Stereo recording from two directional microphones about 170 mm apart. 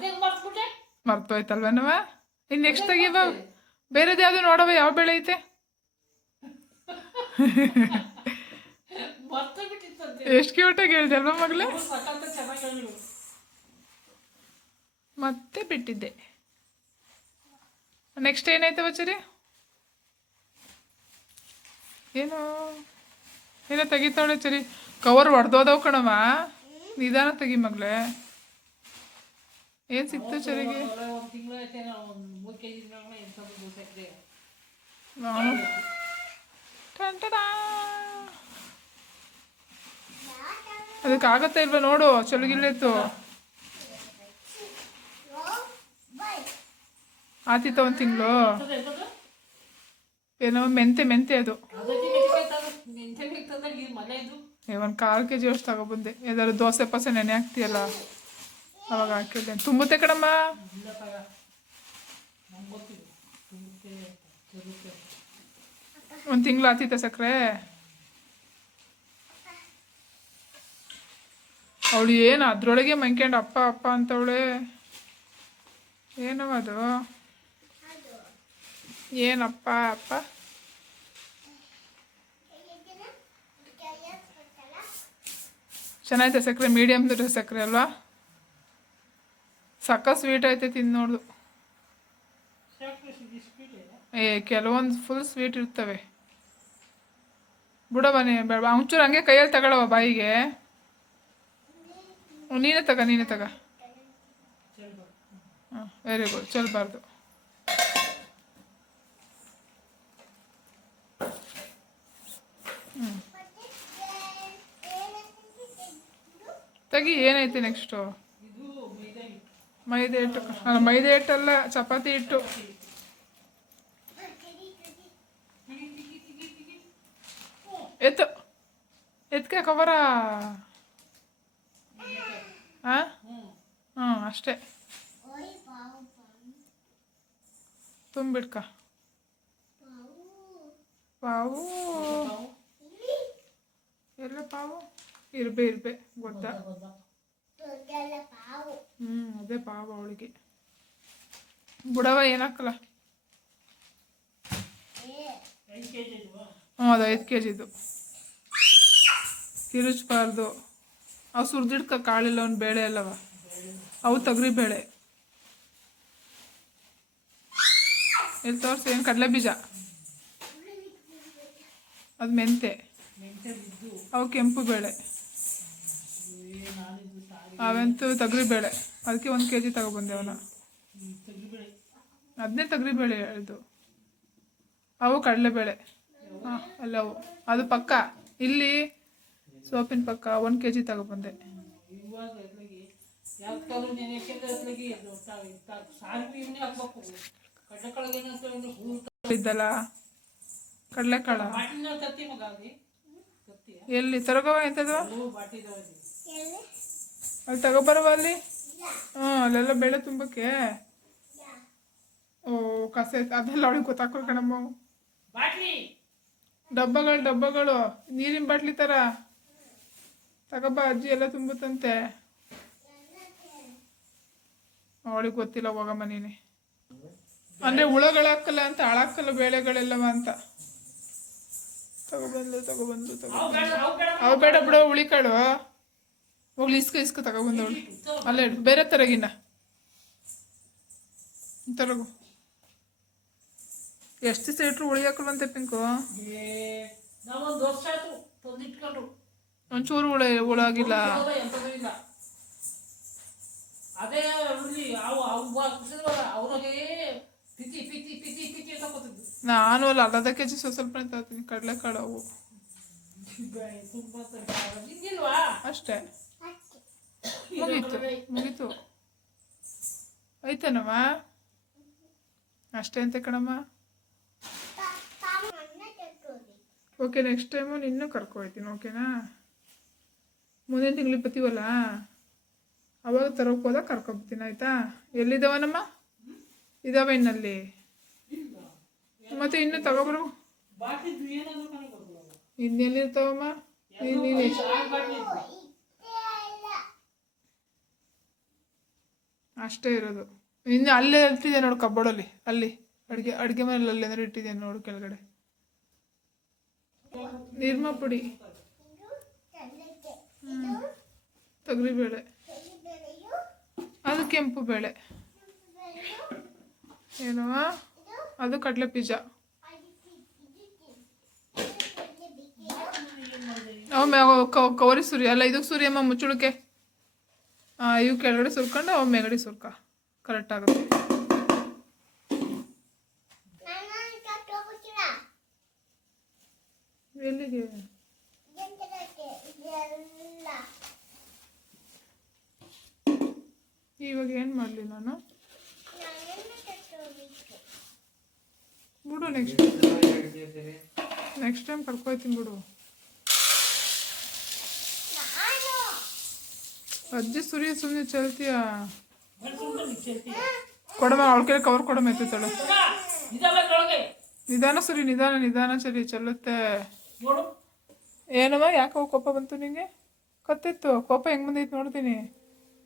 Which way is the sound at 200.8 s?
10° left (ahead or behind).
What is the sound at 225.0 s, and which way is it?
A woman's voice, 10° left (ahead or behind).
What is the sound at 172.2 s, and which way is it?
Speech, 10° left (ahead or behind).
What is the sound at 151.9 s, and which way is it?
Speech, 10° left (ahead or behind).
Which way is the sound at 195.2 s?
20° right (ahead or behind).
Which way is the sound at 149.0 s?
15° left (ahead or behind).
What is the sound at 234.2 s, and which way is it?
A woman's voice, 45° left (ahead or behind).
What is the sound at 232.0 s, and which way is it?
A woman's voice, 25° left (ahead or behind).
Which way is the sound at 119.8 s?
10° left (ahead or behind).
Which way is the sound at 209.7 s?
25° left (ahead or behind).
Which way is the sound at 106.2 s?
5° left (ahead or behind).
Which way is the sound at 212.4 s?
30° left (ahead or behind).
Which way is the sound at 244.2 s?
15° left (ahead or behind).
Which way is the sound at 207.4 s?
30° left (ahead or behind).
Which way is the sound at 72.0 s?
5° left (ahead or behind).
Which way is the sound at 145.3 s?
15° left (ahead or behind).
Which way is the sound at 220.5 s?
30° left (ahead or behind).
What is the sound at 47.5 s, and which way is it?
Speech, 15° left (ahead or behind).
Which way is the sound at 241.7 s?
25° left (ahead or behind).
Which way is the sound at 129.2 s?
10° left (ahead or behind).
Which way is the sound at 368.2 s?
5° right (ahead or behind).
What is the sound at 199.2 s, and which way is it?
Speech, 10° left (ahead or behind).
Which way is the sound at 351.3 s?
15° left (ahead or behind).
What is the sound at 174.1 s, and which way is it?
Speech, 15° left (ahead or behind).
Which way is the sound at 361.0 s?
10° left (ahead or behind).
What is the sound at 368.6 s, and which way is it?
Speech, 10° left (ahead or behind).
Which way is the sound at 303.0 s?
20° left (ahead or behind).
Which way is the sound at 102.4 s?
5° left (ahead or behind).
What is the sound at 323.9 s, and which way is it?
Speech, 5° left (ahead or behind).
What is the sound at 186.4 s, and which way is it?
Speech, 15° left (ahead or behind).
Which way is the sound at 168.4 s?
10° left (ahead or behind).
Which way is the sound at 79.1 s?
Centre (ahead or behind).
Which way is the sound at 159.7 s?
15° left (ahead or behind).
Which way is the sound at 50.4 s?
15° left (ahead or behind).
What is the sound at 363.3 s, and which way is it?
A woman's voice, 35° right (ahead or behind).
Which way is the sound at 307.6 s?
10° left (ahead or behind).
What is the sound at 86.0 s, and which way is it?
A woman's voice, 5° left (ahead or behind).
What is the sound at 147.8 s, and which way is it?
Child singing, 10° right (ahead or behind).